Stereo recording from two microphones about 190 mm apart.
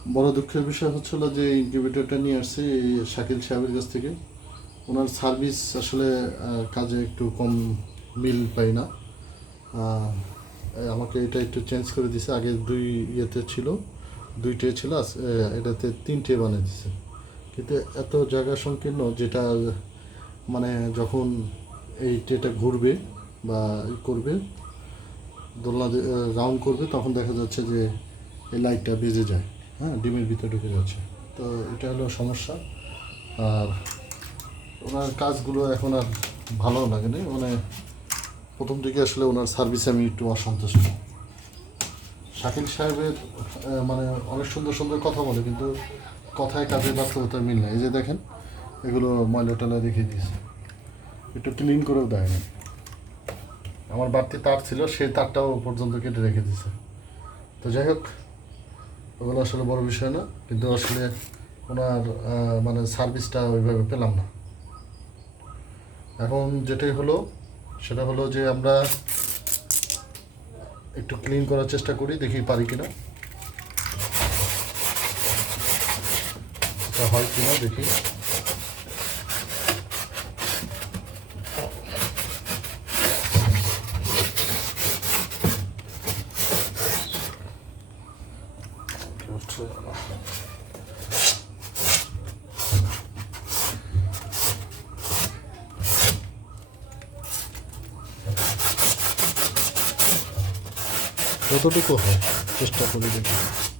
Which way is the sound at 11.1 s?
25° left (ahead or behind).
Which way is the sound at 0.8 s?
15° left (ahead or behind).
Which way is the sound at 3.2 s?
30° left (ahead or behind).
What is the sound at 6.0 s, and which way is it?
Speech, 30° left (ahead or behind).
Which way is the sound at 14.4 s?
20° left (ahead or behind).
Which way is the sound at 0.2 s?
35° left (ahead or behind).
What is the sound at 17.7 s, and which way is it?
Speech, 20° left (ahead or behind).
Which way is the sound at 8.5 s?
40° left (ahead or behind).